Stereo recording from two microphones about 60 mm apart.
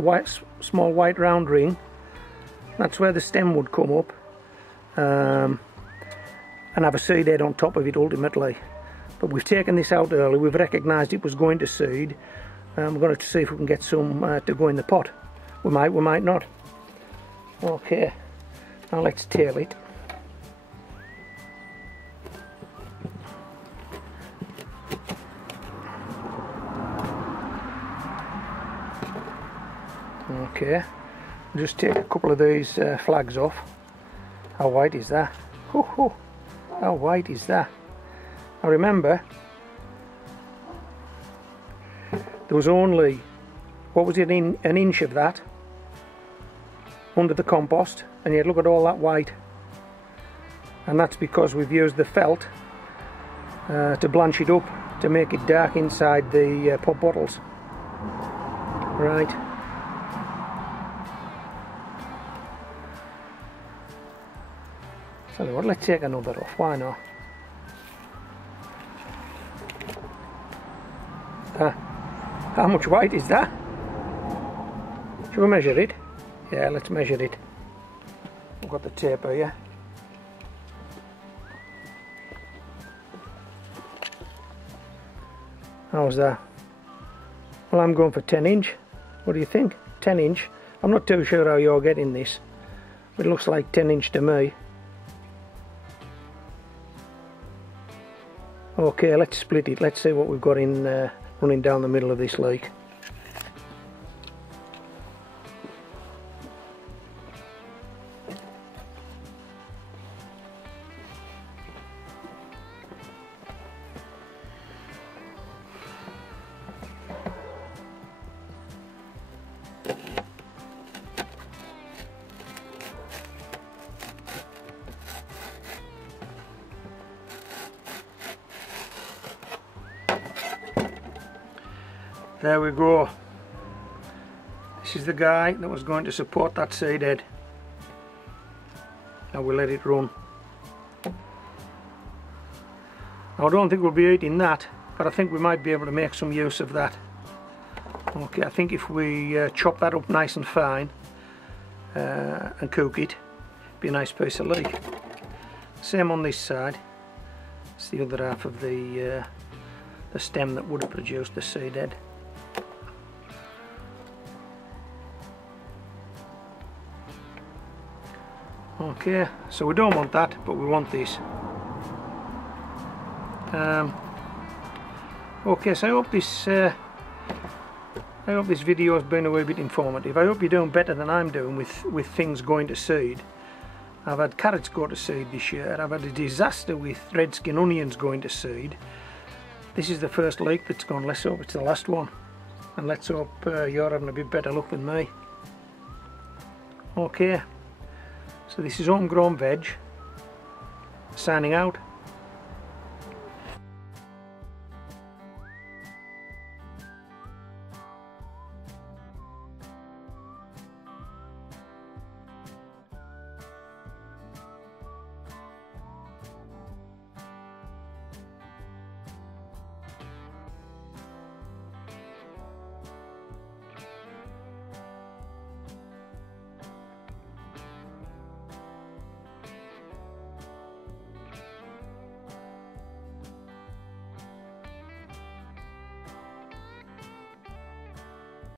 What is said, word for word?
white, small white round ring. That's where the stem would come up, um, and have a seed head on top of it ultimately. But we've taken this out early, we've recognised it was going to seed, and we're going to see if we can get some uh, to go in the pot. We might, we might not. Okay, now let's tail it. Okay, just take a couple of these uh, flags off. How white is that? Ho, ho. How white is that? Now remember, there was only, what was it, in an inch of that under the compost, and yet look at all that white. And that's because we've used the felt uh, to blanch it up to make it dark inside the uh, pop bottles. Right. Tell you what, let's take another off, why not? Ah, how much white is that? Shall we measure it? Yeah, let's measure it. I've got the tape here. How's that? Well, I'm going for ten inch. What do you think? ten inch. I'm not too sure how you're getting this. It looks like ten inch to me. Okay, let's split it. Let's see what we've got in uh, running down the middle of this leak. There we go. This is the guy that was going to support that seed head. Now we'll let it run. Now I don't think we'll be eating that, but I think we might be able to make some use of that. Okay, I think if we uh, chop that up nice and fine uh, and cook it, it'd be a nice piece of leek. Same on this side. It's the other half of the, uh, the stem that would have produced the seed head. Okay, so we don't want that, but we want this. Um, okay, so I hope this uh, I hope this video has been a wee bit informative. I hope you're doing better than I'm doing with with things going to seed. I've had carrots go to seed this year. I've had a disaster with red skin onions going to seed. This is the first leek that's gone. Let's hope it's the last one, and let's hope uh, you're having a bit better luck than me. Okay. So this is Homegrown Veg, signing out.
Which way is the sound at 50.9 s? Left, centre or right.
Right.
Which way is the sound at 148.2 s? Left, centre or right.
Centre.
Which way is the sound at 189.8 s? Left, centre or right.
Centre.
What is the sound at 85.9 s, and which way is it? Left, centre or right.
Speech, left.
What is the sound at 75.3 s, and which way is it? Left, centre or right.
Speech, right.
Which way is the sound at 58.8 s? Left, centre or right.
Right.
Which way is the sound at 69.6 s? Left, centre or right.
Right.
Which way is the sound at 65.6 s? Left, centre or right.
Right.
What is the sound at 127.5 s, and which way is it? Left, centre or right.
Wood, right.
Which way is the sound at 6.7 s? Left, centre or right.
Right.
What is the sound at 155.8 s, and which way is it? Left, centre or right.
Speech, centre.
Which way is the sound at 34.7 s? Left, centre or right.
Right.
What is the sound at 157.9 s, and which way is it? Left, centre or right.
Speech, centre.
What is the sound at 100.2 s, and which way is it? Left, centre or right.
Speech, centre.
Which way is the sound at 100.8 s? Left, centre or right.
Left.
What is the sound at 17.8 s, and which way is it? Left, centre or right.
Speech, right.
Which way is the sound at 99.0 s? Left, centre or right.
Left.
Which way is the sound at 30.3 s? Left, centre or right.
Right.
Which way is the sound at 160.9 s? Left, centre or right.
Right.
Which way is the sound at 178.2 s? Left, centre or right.
Centre.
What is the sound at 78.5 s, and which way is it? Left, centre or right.
Speech, right.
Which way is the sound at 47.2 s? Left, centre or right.
Right.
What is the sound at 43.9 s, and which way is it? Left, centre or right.
Speech, right.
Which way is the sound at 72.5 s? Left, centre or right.
Right.